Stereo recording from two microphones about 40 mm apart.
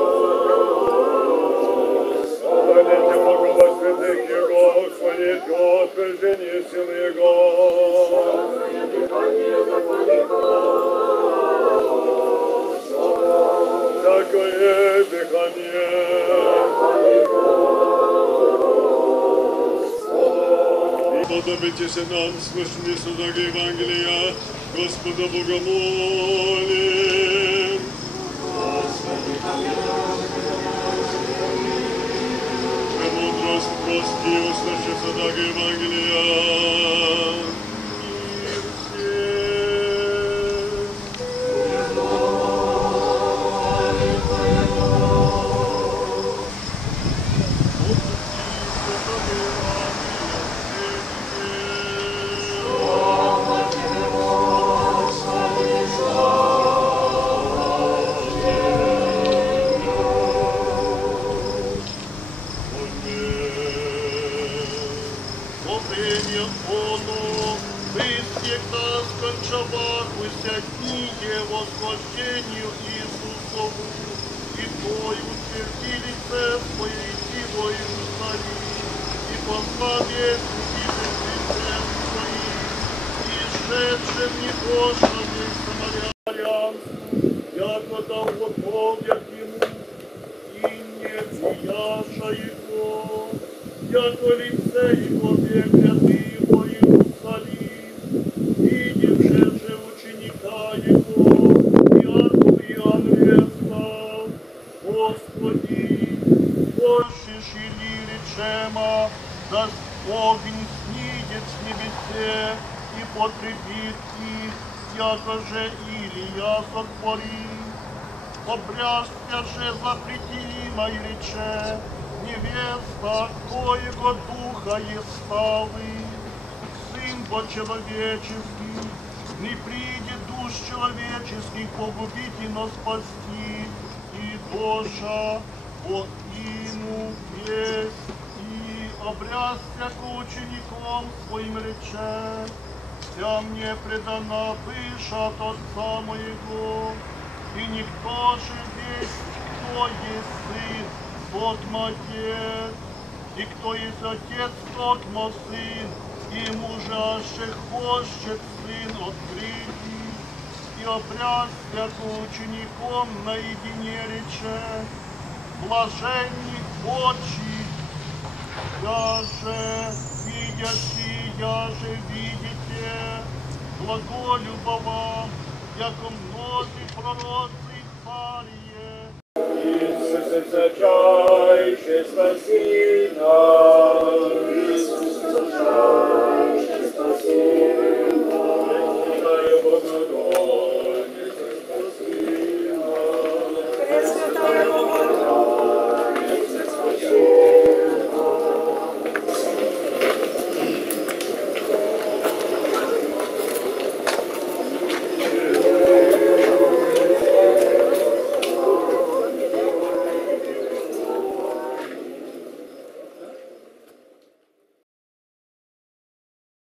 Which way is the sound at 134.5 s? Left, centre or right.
Centre.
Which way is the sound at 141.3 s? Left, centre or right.
Centre.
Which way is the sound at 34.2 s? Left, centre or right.
Centre.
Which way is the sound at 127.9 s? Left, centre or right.
Centre.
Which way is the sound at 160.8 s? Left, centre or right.
Centre.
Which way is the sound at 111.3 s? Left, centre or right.
Centre.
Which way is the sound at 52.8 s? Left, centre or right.
Centre.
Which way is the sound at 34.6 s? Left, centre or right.
Centre.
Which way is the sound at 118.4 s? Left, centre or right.
Centre.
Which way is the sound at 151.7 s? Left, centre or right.
Centre.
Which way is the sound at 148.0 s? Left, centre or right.
Centre.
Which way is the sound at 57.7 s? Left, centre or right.
Right.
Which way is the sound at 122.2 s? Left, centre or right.
Centre.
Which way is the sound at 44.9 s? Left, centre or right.
Centre.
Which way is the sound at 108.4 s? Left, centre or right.
Centre.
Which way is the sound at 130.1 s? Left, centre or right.
Centre.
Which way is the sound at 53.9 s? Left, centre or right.
Centre.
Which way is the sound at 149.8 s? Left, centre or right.
Centre.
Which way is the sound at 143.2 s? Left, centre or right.
Centre.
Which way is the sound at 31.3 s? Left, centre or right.
Centre.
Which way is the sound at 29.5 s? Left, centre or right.
Centre.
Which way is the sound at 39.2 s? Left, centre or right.
Centre.